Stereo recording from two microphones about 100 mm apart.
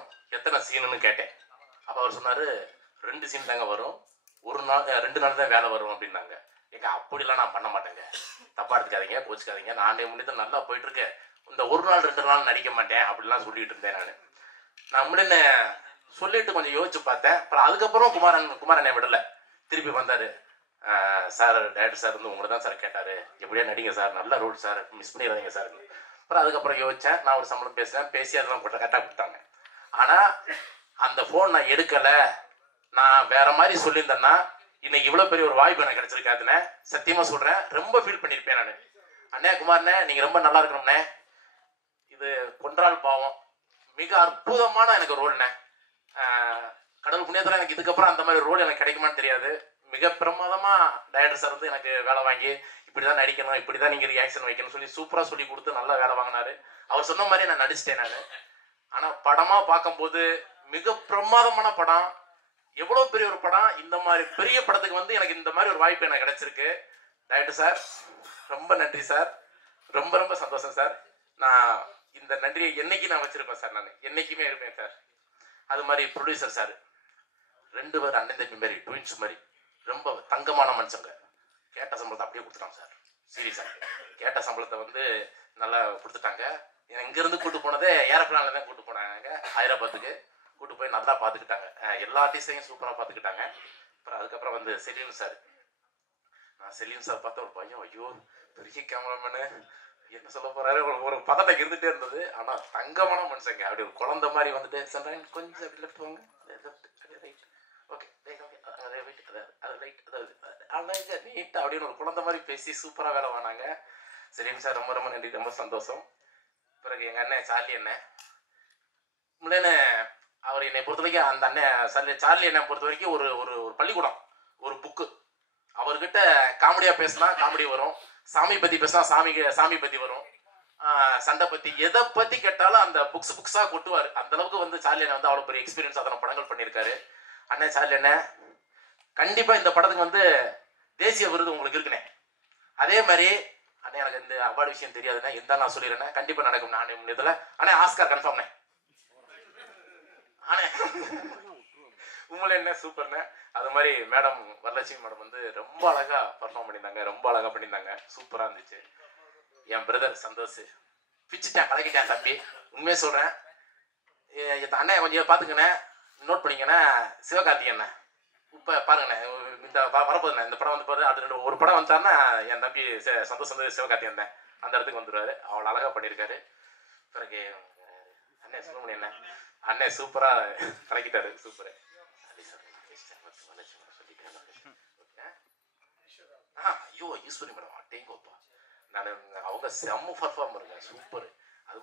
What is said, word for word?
எத்தனை சீனுன்னு கேட்டேன். அப்போ அவர் சொன்னார், ரெண்டு சீன் தாங்க வரும், ஒரு நாள் ரெண்டு நாள் தான் வேலை வரும் அப்படின்னாங்க. ஏங்க அப்படிலாம் நான் பண்ண மாட்டேங்க, தப்பா எடுத்துக்காதீங்க, கோச்சிக்காதீங்க, நானே முன்னே நல்லா போயிட்டுருக்கேன், இந்த ஒரு நாள் ரெண்டு நாள் நடிக்க மாட்டேன் அப்படிலாம் சொல்லிட்டு இருந்தேன். நான் நான் முன்னே சொல்லிட்டு கொஞ்சம் யோசிச்சு பார்த்தேன். அப்புறம் அதுக்கப்புறம் குமாரன் குமாரனை விடலை, திருப்பி வந்தார். சார் டேரக்டர் சார் வந்து உங்களை தான் சார் கேட்டார், எப்படியா நடிங்க சார், நல்ல ரோல் சார், மிஸ் பண்ணிடாதீங்க சார். அப்புறம் அதுக்கப்புறம் யோசித்தேன், நான் ஒரு சம்பளம் பேசுகிறேன், பேசி அதெல்லாம் கொட்ட கரெக்டாக கொடுத்தாங்க. ஆனால் அந்த ஃபோன் நான் எடுக்கலை, நான் வேற மாதிரி சொல்லியிருந்தேன்னா இன்னைக்கு இவ்வளோ பெரிய ஒரு வாய்ப்பு எனக்கு கிடைச்சிருக்காதுண்ணே, சத்தியமாக சொல்கிறேன். ரொம்ப ஃபீல் பண்ணியிருப்பேன் நான். அண்ணே குமார்ண்ணே, நீங்கள் ரொம்ப நல்லா இருக்கணும்ண்ணே, இது கொன்றால் பாவம் மிக அற்புதமான எனக்கு ரோல்ண்ணே. கடவுள் புண்ணியத்தில் எனக்கு இதுக்கப்புறம் அந்த மாதிரி ரோல் எனக்கு கிடைக்குமான்னு தெரியாது. மிக பிரமாதமாக டைரக்டர் சார் வந்து எனக்கு வேலை வாங்கி இப்படி தான் நடிக்கணும், இப்படி தான் நீங்கள் ரியாக்ஷன் வைக்கணும்னு சொல்லி சூப்பராக சொல்லி கொடுத்து நல்லா வேலை வாங்கினாரு. அவர் சொன்ன மாதிரி நான் நடிச்சிட்டேன் நான். ஆனால் படமாக பார்க்கும்போது மிக பிரமாதமான படம், எவ்வளோ பெரிய ஒரு படம். இந்த மாதிரி பெரிய படத்துக்கு வந்து எனக்கு இந்த மாதிரி ஒரு வாய்ப்பு எனக்கு கிடைச்சிருக்கு. டைரக்டர் சார் ரொம்ப நன்றி சார், ரொம்ப ரொம்ப சந்தோஷம் சார். நான் இந்த நன்றியை என்னைக்கு நான் வச்சிருப்பேன் சார், நான் என்னைக்குமே இருப்பேன் சார். அது மாதிரி ப்ரொடியூசர் சார், ரெண்டு பேர் அண்ணன் தம்பி மாதிரி, ட்வின்ஸ் மாதிரி, ரொம்ப தங்கமான மனுஷங்க. கேட்ட சம்பளத்தை அப்படியே கொடுத்துட்டாங்க சார், சீரியஸாக கேட்ட சம்பளத்தை வந்து நல்லா கொடுத்துட்டாங்க. இங்கேருந்து கூட்டு போனதே ஏரோப்ளானில் தான் கூட்டு போனாங்க, ஹைதராபாத்துக்கு கூட்டு போய் நல்லா பார்த்துக்கிட்டாங்க, எல்லா ஆர்டிஸ்டையும் சூப்பராக பார்த்துக்கிட்டாங்க. அப்புறம் அதுக்கப்புறம் வந்து செலின் சார், நான் செலின் சார் பார்த்த ஒரு பையன், ஐயோ பெரிய கேமராமேனு என்ன சொல்ல போறாரு, ஒரு பதட்டம் இருந்துகிட்டே இருந்தது. ஆனால் தங்கமான மனுஷங்க, அப்படி ஒரு குழந்தை மாதிரி வந்துட்டு சொல்கிறேன், கொஞ்சம் அப்படி லெஃப்ட் வாங்க, ரைட், ஓகே அதை ரைட், அதாவது அது ரைட், அதாவது அழகாக நீட்டாக அப்படின்னு ஒரு குழந்தை மாதிரி பேசி சூப்பராக வேலை வாங்கினாங்க. செலின் சார் ரொம்ப ரொம்ப நன்றி, ரொம்ப சந்தோஷம். பிறகு எங்கள் அண்ணன் சார்லி அண்ணன், முன்னே அவர் என்னை பொறுத்த வரைக்கும், அந்த அண்ணன் சார்லி சார்லி அண்ணன் பொறுத்த வரைக்கும் ஒரு ஒரு ஒரு பள்ளிக்கூடம், ஒரு புக்கு. அவர்கிட்ட காமெடியாக பேசினா காமெடி வரும், சாமி பற்றி பேசினா சாமி சாமி பற்றி வரும், சண்டை பற்றி எதை பற்றி கேட்டாலும் அந்த புக்ஸ் புக்ஸாக கொட்டுவார். அந்த அளவுக்கு வந்து சார்லி அண்ணன் வந்து அவ்வளோ பெரிய எக்ஸ்பீரியன்ஸ் அத்தனை படங்கள் பண்ணியிருக்காரு. அண்ணன் சார்லி அண்ணன் கண்டிப்பாக இந்த படத்துக்கு வந்து தேசிய விருது உங்களுக்கு இருக்குண்ணே. அதே மாதிரி அண்ணே எனக்கு இந்த அவார்டு விஷயம் தெரியாதுண்ணே, எந்த நான் சொல்லிடுறேன், கண்டிப்பாக நடக்கும். நான் இதில் அண்ணே ஆஸ்கார் கன்ஃபார்ம்ண்ணே. அண்ணே உண்மையில என்ன சூப்பர்ண்ணே. அது மாதிரி மேடம் வரலட்சுமி மேடம் வந்து ரொம்ப அழகாக பர்ஃபார்ம் பண்ணியிருந்தாங்க, ரொம்ப அழகாக பண்ணியிருந்தாங்க, சூப்பராக இருந்துச்சு. என் பிரதர் சந்தோஷ் பிச்சுட்டேன், கலக்கிட்டேன் தம்பி, உண்மையே சொல்கிறேன். அண்ணே கொஞ்சம் பார்த்துக்கண்ணே, நோட் பண்ணிக்கண்ணே. சிவகார்த்திகண்ணே இப்போ பாருங்கண்ணே, இந்த வரப்போதுண்ணே, இந்த படம் வந்து பாரு, அது ரெண்டு ஒரு படம் வந்தாருன்னா என் தம்பி சந்தோஷ் வந்து சிவகார்த்திகன் தான் அந்த இடத்துக்கு வந்துடுவாரு, அவ்வளோ அழகாக பண்ணியிருக்காரு. பிறகு அண்ணே சுப்பிரமணியன் அண்ணே, அண்ணே சூப்பராக கலக்கிட்டாரு, சூப்பரு. ஐயோ ஈஸ்வரி மேடம் அட்டேங்கோப்பா, நான் அவங்க செம்ம பர்ஃபார்மருங்க, சூப்பர்.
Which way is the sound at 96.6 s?
30° right (ahead or behind).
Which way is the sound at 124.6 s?
30° right (ahead or behind).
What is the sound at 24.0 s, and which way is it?
A man's voice, 30° right (ahead or behind).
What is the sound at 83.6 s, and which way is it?
Speech, 20° right (ahead or behind).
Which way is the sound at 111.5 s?
30° right (ahead or behind).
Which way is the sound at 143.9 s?
30° right (ahead or behind).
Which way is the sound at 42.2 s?
30° right (ahead or behind).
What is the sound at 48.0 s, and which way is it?
Speech, 30° right (ahead or behind).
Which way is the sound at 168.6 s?
30° right (ahead or behind).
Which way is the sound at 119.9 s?
30° right (ahead or behind).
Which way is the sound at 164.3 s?
30° right (ahead or behind).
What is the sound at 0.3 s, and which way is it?
A man's voice, 30° right (ahead or behind).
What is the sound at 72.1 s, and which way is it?
A man's voice, 30° right (ahead or behind).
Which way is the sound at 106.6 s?
30° right (ahead or behind).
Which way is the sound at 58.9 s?
30° right (ahead or behind).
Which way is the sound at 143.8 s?
30° right (ahead or behind).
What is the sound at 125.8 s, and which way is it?
Speech, 30° right (ahead or behind).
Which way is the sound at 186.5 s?
30° right (ahead or behind).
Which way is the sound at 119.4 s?
30° right (ahead or behind).